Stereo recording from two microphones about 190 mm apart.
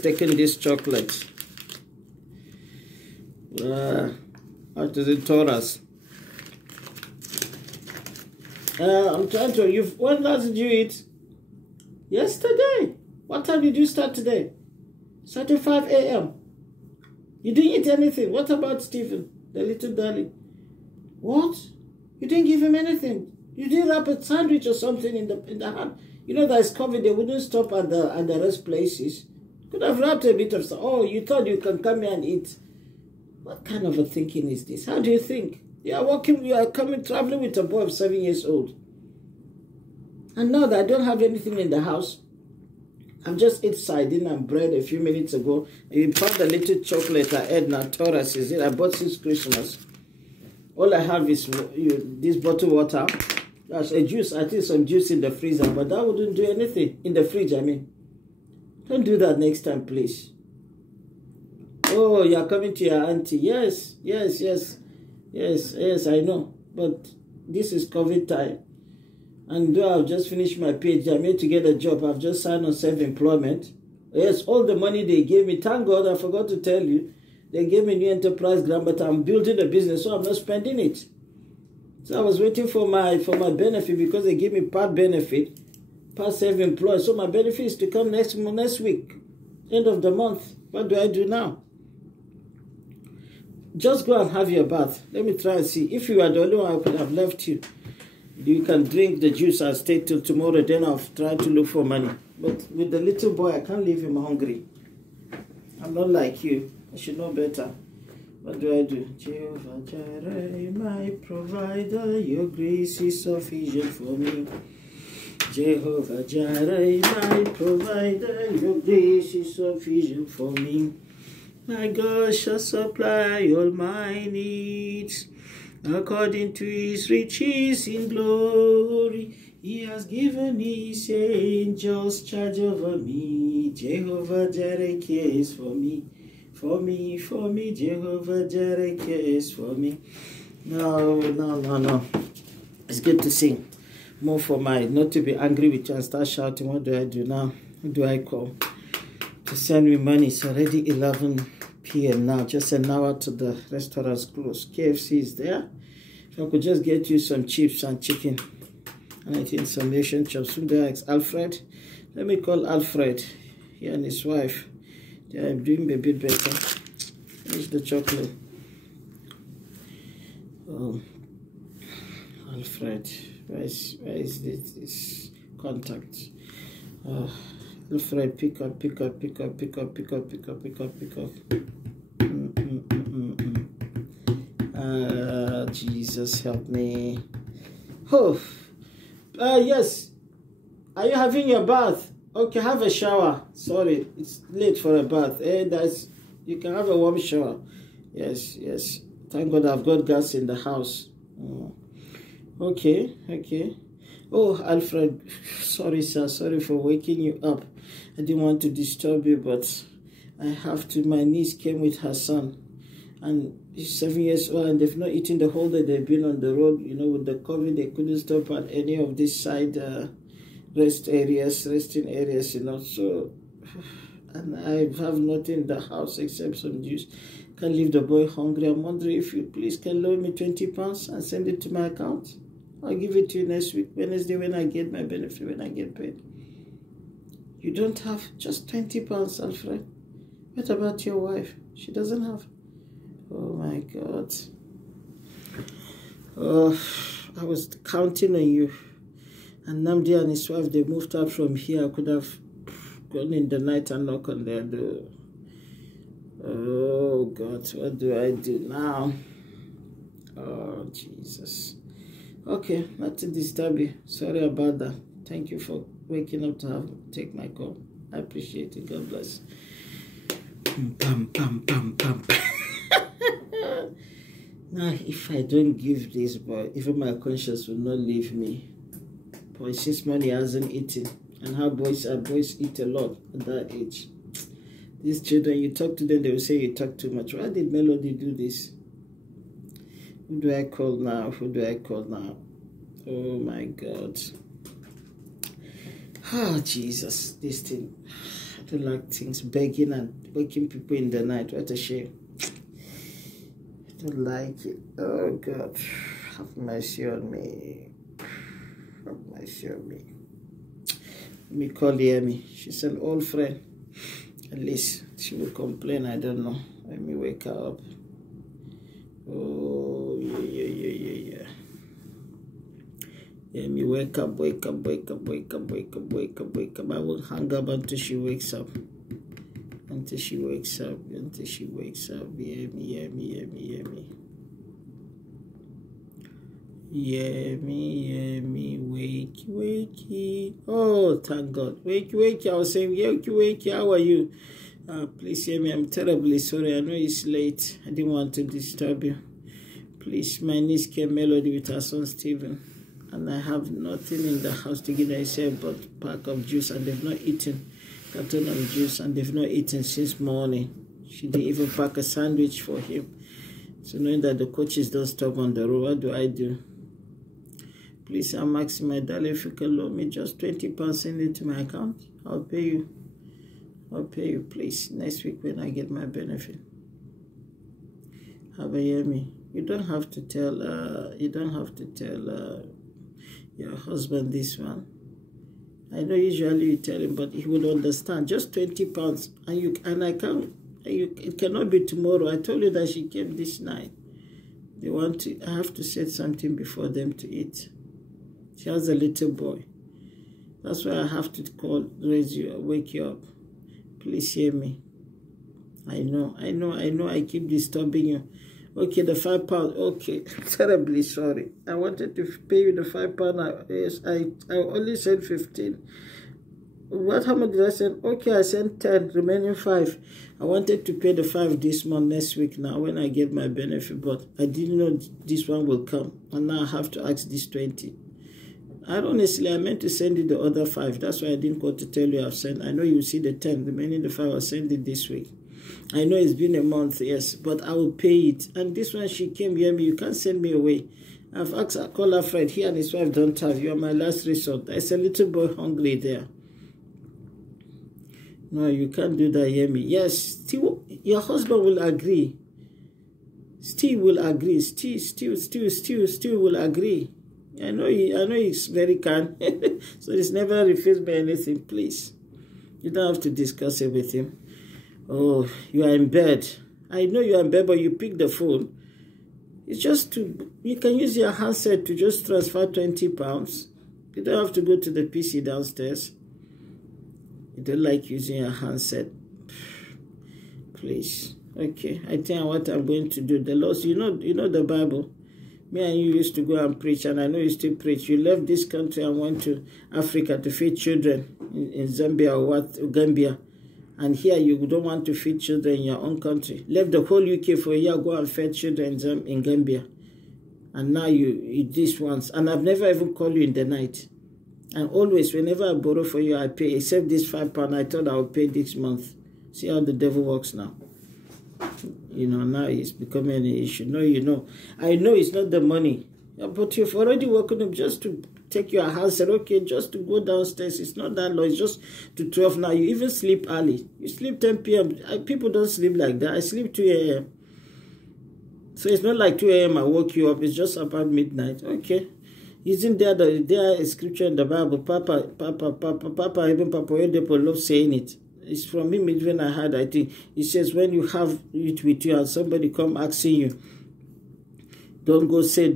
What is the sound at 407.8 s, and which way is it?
Speech, 35° right (ahead or behind).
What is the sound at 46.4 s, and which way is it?
Speech, centre (ahead or behind).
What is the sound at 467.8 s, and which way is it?
Speech, 35° right (ahead or behind).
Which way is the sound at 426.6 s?
35° right (ahead or behind).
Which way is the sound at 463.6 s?
15° right (ahead or behind).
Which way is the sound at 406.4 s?
Centre (ahead or behind).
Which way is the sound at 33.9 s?
30° right (ahead or behind).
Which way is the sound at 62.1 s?
5° left (ahead or behind).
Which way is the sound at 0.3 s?
30° right (ahead or behind).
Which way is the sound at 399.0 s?
35° right (ahead or behind).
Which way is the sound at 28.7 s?
35° right (ahead or behind).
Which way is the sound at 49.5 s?
30° right (ahead or behind).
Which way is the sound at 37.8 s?
Centre (ahead or behind).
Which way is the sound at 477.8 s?
35° right (ahead or behind).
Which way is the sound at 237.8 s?
30° right (ahead or behind).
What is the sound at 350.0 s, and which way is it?
Mantra, 5° left (ahead or behind).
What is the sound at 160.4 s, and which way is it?
Speech, 30° right (ahead or behind).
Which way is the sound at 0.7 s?
10° right (ahead or behind).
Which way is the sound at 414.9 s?
10° right (ahead or behind).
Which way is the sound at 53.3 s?
Centre (ahead or behind).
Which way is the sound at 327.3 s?
30° right (ahead or behind).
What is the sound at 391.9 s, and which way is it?
Speech, 10° right (ahead or behind).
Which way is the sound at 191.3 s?
5° left (ahead or behind).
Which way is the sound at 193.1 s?
Centre (ahead or behind).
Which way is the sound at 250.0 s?
Centre (ahead or behind).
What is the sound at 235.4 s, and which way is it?
Speech, 15° right (ahead or behind).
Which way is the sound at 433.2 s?
5° left (ahead or behind).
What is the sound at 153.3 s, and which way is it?
Speech, 35° right (ahead or behind).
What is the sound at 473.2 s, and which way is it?
Speech, 35° right (ahead or behind).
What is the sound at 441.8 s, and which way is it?
Speech, centre (ahead or behind).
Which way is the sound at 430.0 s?
5° left (ahead or behind).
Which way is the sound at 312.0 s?
35° right (ahead or behind).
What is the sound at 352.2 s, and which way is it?
Mantra, centre (ahead or behind).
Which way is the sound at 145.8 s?
30° right (ahead or behind).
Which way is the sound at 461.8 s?
35° right (ahead or behind).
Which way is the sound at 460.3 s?
Centre (ahead or behind).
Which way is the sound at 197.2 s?
30° right (ahead or behind).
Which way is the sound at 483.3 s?
35° right (ahead or behind).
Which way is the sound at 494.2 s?
Centre (ahead or behind).